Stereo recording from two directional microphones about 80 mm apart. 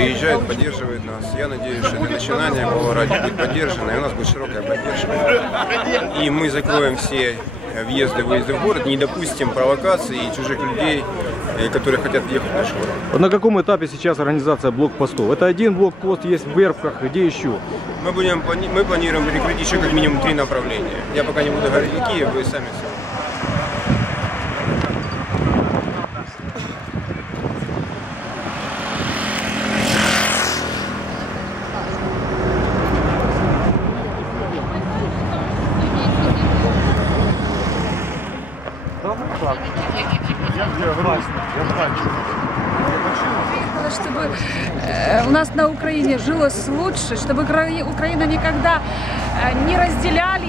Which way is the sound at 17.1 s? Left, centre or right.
Centre.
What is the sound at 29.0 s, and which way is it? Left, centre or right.
Vehicle, centre.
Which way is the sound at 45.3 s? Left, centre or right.
Centre.